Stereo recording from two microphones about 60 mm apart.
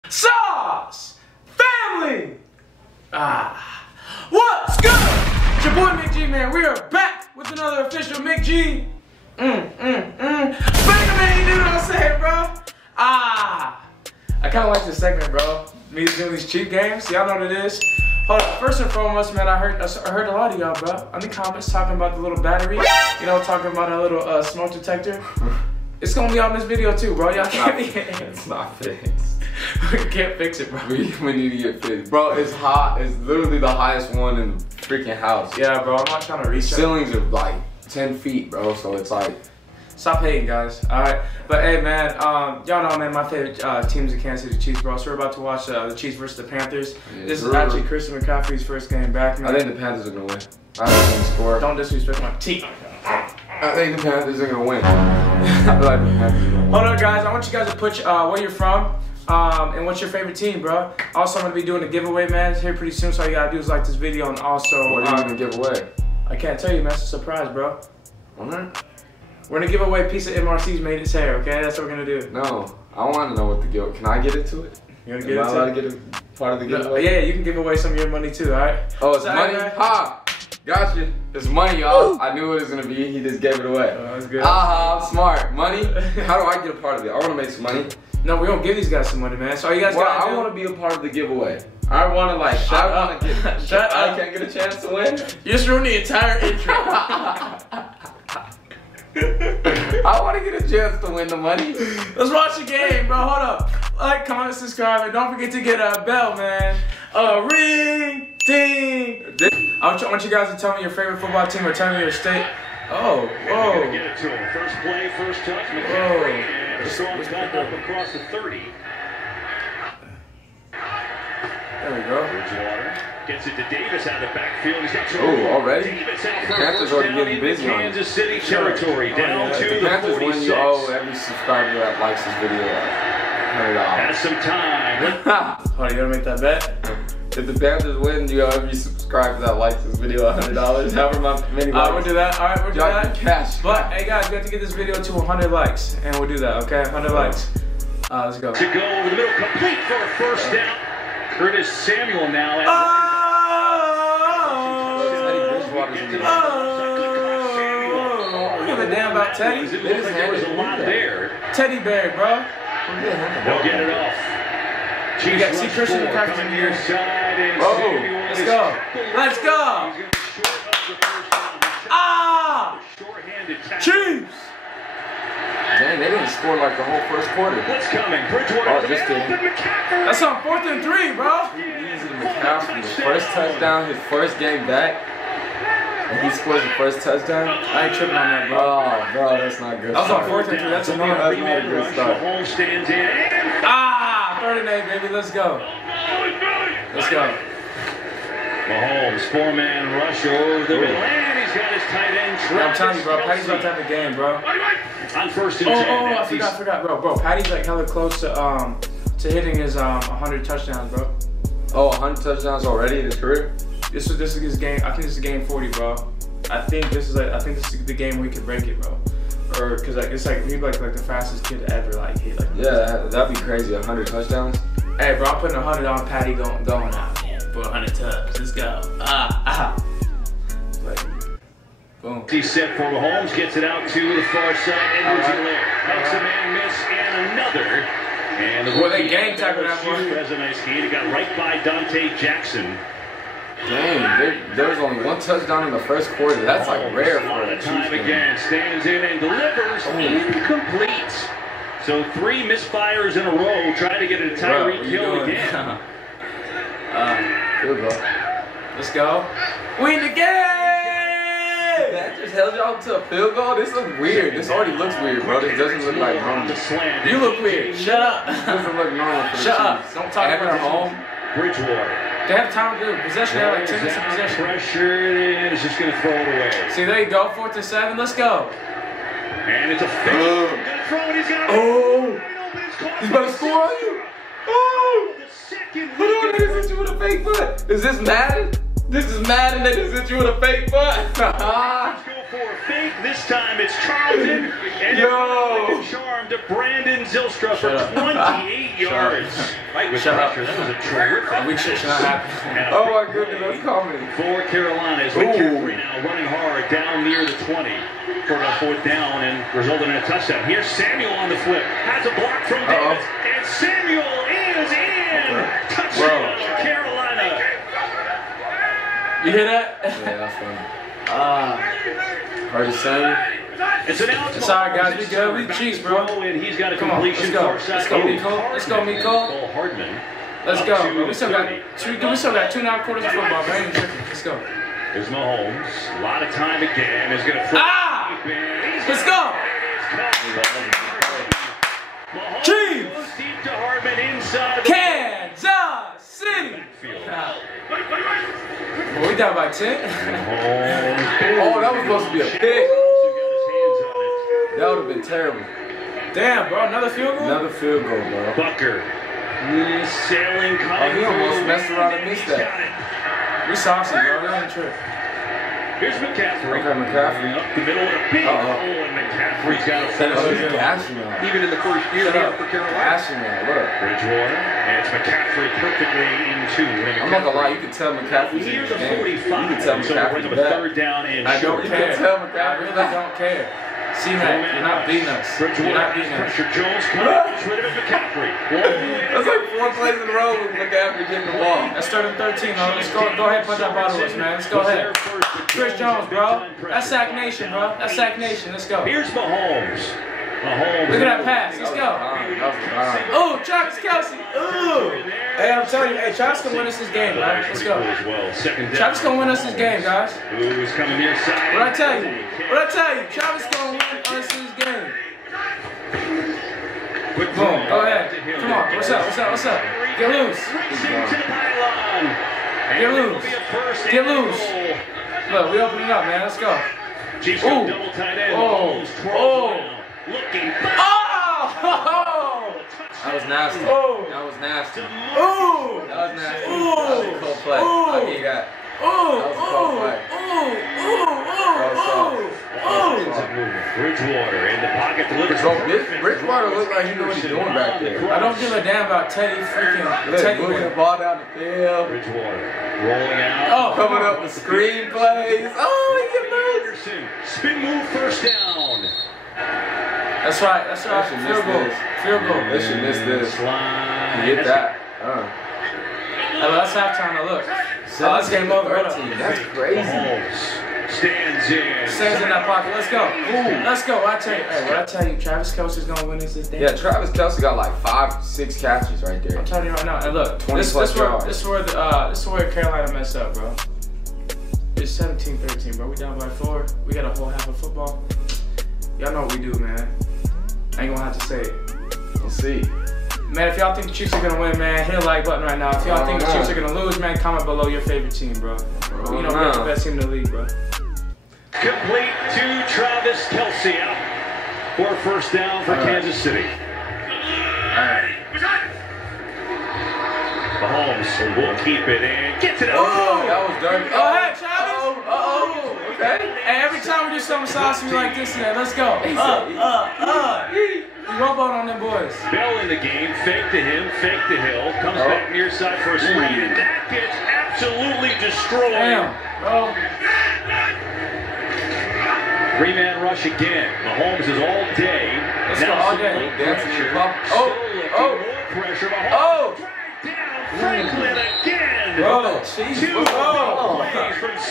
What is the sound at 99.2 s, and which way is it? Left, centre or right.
A man's voice, centre.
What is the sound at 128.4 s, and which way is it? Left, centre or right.
A man's voice, centre.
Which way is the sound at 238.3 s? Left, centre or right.
Centre.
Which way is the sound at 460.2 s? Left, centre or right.
Centre.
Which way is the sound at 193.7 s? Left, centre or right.
Centre.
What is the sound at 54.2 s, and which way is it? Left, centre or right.
Speech, centre.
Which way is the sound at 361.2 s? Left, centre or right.
Centre.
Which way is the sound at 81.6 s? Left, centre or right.
Centre.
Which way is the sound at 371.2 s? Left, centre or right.
Centre.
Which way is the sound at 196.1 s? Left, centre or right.
Centre.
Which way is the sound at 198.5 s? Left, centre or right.
Centre.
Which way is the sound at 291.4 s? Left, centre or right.
Centre.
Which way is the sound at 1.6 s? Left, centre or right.
Centre.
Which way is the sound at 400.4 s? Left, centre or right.
Centre.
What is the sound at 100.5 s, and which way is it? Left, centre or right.
Speech, centre.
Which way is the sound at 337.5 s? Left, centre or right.
Centre.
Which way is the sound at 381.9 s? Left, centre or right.
Centre.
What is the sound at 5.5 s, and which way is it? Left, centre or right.
Speech, centre.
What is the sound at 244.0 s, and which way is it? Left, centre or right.
A man's voice, centre.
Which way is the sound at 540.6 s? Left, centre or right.
Centre.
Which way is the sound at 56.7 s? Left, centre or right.
Centre.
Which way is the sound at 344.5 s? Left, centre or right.
Centre.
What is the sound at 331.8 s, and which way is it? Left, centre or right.
Speech, centre.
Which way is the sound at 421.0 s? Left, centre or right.
Centre.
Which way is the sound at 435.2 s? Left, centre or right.
Centre.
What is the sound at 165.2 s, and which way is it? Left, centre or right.
Speech, centre.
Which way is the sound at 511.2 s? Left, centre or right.
Centre.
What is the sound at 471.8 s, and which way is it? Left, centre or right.
A man's voice, centre.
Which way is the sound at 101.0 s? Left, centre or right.
Centre.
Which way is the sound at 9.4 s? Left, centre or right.
Centre.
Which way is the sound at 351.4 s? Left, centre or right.
Centre.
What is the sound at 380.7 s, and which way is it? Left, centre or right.
A man's voice, centre.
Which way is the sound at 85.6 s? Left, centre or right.
Centre.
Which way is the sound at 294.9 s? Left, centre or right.
Centre.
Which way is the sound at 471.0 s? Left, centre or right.
Centre.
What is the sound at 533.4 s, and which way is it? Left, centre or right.
A man's voice, centre.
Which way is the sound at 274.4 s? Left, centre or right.
Centre.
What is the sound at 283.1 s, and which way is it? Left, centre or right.
A man's voice, centre.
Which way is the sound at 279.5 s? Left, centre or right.
Centre.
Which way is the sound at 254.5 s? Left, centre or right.
Centre.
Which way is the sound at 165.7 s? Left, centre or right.
Centre.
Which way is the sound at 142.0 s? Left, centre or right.
Centre.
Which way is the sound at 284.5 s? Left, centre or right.
Centre.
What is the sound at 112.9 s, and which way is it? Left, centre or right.
A man's voice, centre.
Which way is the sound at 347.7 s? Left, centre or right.
Centre.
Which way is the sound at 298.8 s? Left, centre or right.
Centre.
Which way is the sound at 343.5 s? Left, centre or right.
Centre.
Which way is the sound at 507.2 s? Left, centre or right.
Centre.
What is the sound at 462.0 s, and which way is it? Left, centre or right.
A man's voice, centre.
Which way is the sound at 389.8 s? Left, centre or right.
Centre.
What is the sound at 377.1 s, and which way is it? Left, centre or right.
A man's voice, centre.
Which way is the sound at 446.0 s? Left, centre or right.
Centre.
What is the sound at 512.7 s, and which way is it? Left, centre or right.
A man's voice, centre.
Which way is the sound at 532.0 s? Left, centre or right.
Centre.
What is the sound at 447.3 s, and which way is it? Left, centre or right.
A man's voice, centre.